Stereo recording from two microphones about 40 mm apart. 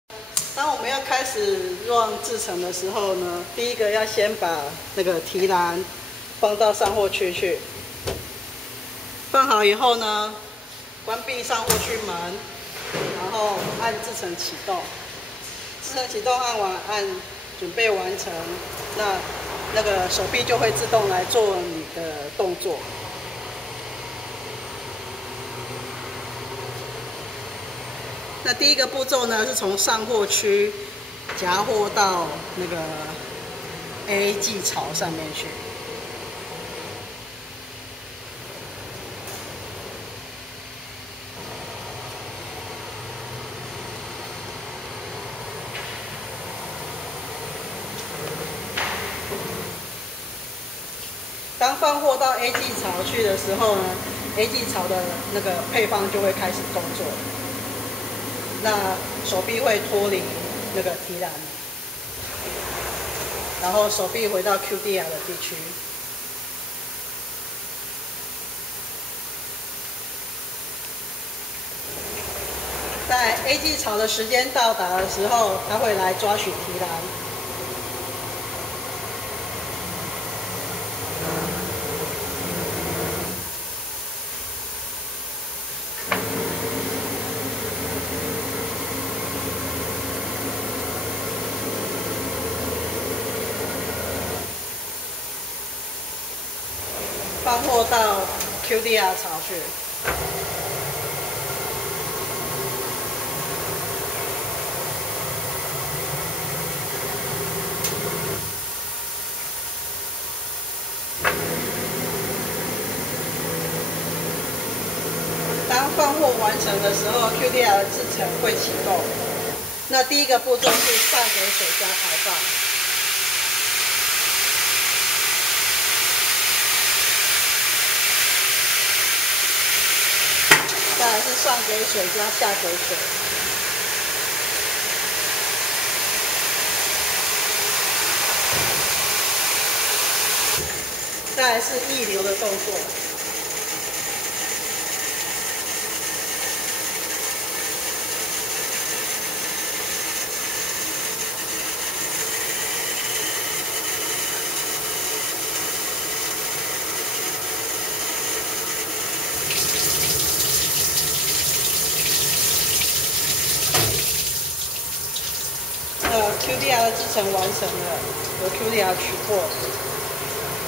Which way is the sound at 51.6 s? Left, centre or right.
Centre.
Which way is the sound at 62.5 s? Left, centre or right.
Centre.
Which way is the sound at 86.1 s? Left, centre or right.
Centre.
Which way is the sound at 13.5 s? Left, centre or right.
Centre.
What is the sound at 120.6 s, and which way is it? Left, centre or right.
Hiss, centre.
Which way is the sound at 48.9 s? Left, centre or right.
Centre.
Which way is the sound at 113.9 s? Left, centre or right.
Centre.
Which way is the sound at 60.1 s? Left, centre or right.
Centre.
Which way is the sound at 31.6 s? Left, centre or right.
Centre.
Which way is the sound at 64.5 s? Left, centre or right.
Centre.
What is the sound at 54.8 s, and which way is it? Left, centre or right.
A woman's voice, centre.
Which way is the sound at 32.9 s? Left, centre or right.
Centre.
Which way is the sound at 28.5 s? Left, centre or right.
Right.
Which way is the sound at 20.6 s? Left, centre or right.
Right.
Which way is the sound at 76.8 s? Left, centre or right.
Centre.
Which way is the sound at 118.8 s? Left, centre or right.
Centre.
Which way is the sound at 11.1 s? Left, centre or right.
Centre.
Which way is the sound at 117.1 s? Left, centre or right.
Centre.